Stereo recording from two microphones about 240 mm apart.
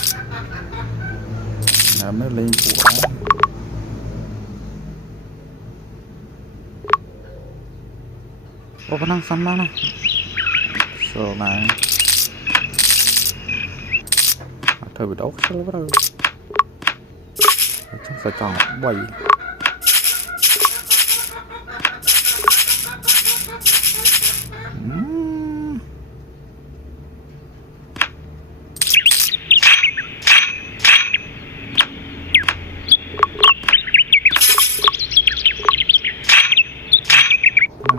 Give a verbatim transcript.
làm nó liên của ô có năng xăm đó nè rồi này thời bị đốt sao đó chắc phải còn quay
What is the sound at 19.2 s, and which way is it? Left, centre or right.
Coin, centre.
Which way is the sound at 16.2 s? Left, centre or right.
Centre.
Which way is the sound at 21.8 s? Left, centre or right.
Centre.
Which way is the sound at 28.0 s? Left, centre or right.
Centre.